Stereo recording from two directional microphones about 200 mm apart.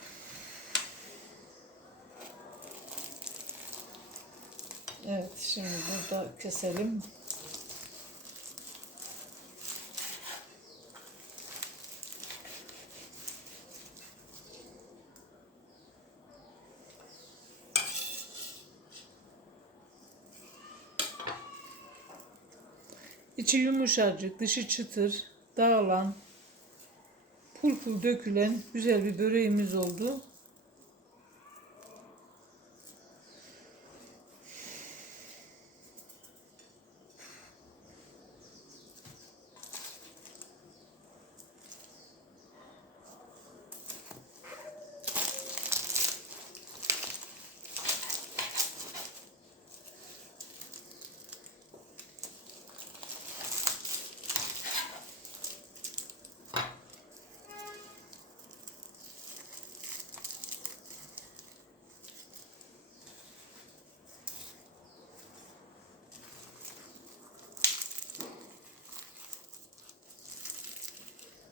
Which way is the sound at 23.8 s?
45° right (ahead or behind).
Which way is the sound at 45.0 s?
5° right (ahead or behind).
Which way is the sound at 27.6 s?
45° right (ahead or behind).